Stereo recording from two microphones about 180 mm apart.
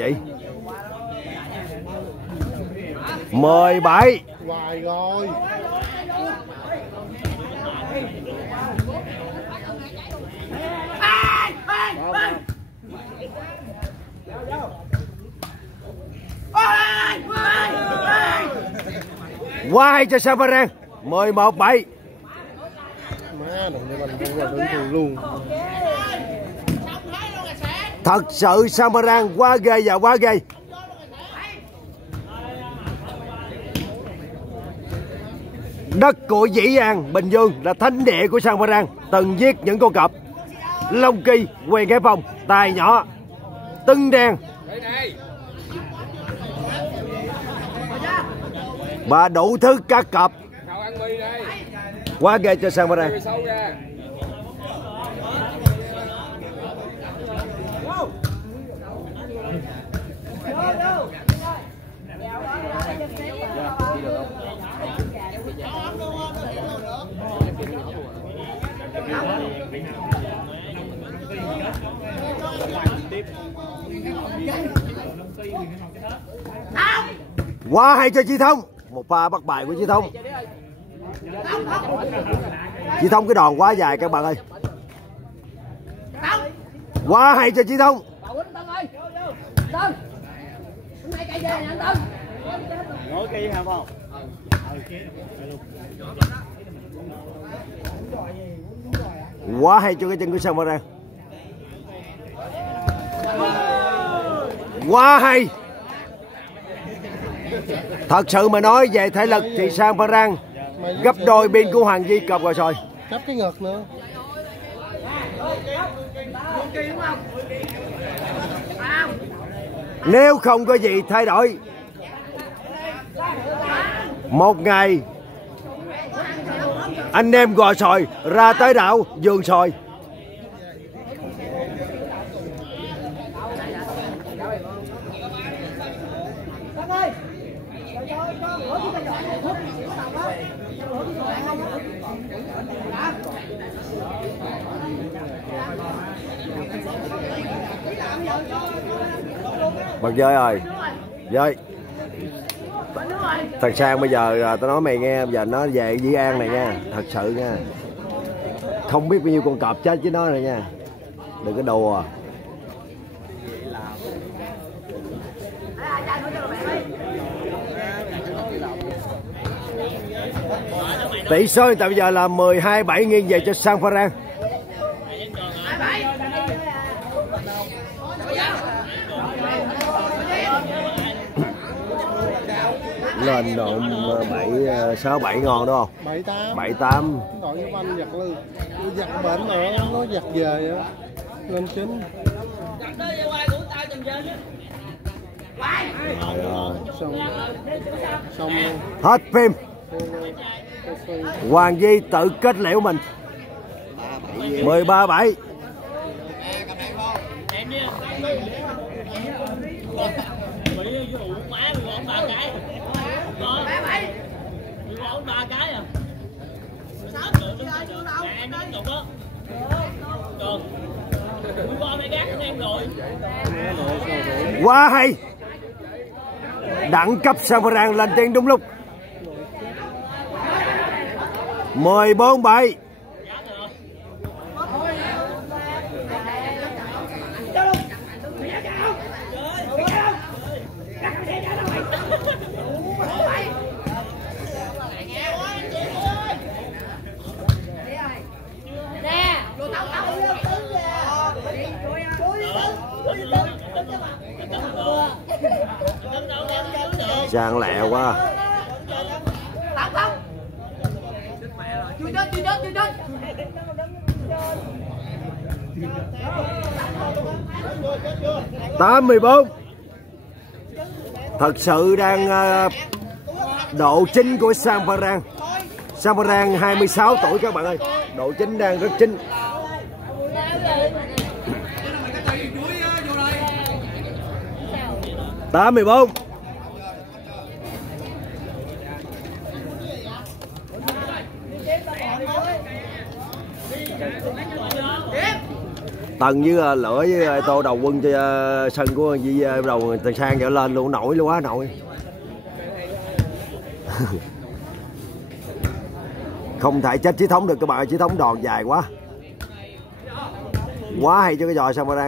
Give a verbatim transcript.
vậy mười bảy hoài rồi hoài cho Samarang mười một bảy thật sự Samarang quá ghê và quá ghê. Đất của Dĩ An, Bình Dương là thánh địa của Samarang, từng giết những con cọp. Long Kỳ, quen cái phòng, tài nhỏ, tưng đen. Và đủ thứ các cọp. Quá ghê cho Samarang. Quá hay cho Chi Thông. Một pha bắt bài của Chi Thông. Chi Thông cái đòn quá dài các bạn ơi. Quá hay cho Chi Thông. Quá hay cho cái chân của Samarang. Quá hay. Thật sự mà nói về thể lực thì Samarang gấp đôi biên của Hoàng Di Cọp rồi rồi. Chấp cái ngực nữa. Nếu không có gì thay đổi, một ngày anh em gò sòi ra tới đảo vườn sòi. Bật Giới ơi, Giới thằng Sang bây giờ tao nói mày nghe, giờ nó về Dĩ An này nha, thật sự nha, không biết bao nhiêu con cọp chết với nó này nha, đừng có đùa. Tỷ số hiện tại bây giờ là mười hai bảy nghiêng về cho San Ferran. Lên độ bảy sáu bảy ngon đúng không? bảy tám. bảy tám. Gọi với anh giật lư. Nó giật bệnh rồi nó giật về á. Lên chín. Xong. Xong. Hết phim. Hoàng Di tự kết liễu mình. mười ba bảy. Quá hay. Đẳng cấp San Ferran lên tiếng đúng lúc. mười bốn bảy. Giang lẹ quá. tám mười bốn. Thật sự đang uh, độ chín của San Ferran. San Ferran hai mươi sáu tuổi các bạn ơi. Độ chín đang rất chín. tám mười bốn. Tần với lửa với tô đầu quân cho sân của Di đầu Tần Sang trở lên luôn, nổi luôn quá nổi. Không thể chết Chí Thống được các bạn, Chí Thống đòn dài quá. Quá hay cho cái giò San Ferran.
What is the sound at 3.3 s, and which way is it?
Speech, 5° right (ahead or behind).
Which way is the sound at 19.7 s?
10° left (ahead or behind).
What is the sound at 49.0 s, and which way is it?
Speech, 15° left (ahead or behind).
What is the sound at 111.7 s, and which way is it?
A man's voice, 5° left (ahead or behind).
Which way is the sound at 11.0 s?
5° left (ahead or behind).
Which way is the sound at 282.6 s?
50° right (ahead or behind).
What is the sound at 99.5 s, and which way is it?
A man's voice, 20° left (ahead or behind).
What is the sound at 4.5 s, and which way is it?
Speech, 50° right (ahead or behind).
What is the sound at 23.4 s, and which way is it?
Speech, 45° right (ahead or behind).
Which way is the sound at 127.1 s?
Centre (ahead or behind).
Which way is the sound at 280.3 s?
45° left (ahead or behind).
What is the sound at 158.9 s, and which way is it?
A man's voice, 30° left (ahead or behind).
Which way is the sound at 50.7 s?
55° right (ahead or behind).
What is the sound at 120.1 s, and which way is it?
A man's voice, 15° left (ahead or behind).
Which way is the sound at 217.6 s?
20° left (ahead or behind).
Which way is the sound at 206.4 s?
45° left (ahead or behind).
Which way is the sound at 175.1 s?
35° left (ahead or behind).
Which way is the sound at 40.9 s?
10° left (ahead or behind).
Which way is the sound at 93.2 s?
50° left (ahead or behind).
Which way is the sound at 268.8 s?
10° left (ahead or behind).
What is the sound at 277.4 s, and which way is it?
Speech, centre (ahead or behind).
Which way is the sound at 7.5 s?
35° left (ahead or behind).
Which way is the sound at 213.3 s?
35° left (ahead or behind).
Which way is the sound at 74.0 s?
45° left (ahead or behind).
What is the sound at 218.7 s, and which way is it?
Vehicle, 35° left (ahead or behind).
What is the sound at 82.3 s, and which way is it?
Speech, 50° left (ahead or behind).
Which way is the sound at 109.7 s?
5° left (ahead or behind).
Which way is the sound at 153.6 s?
5° left (ahead or behind).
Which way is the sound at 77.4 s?
15° left (ahead or behind).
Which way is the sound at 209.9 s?
45° left (ahead or behind).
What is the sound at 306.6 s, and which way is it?
Speech, 20° left (ahead or behind).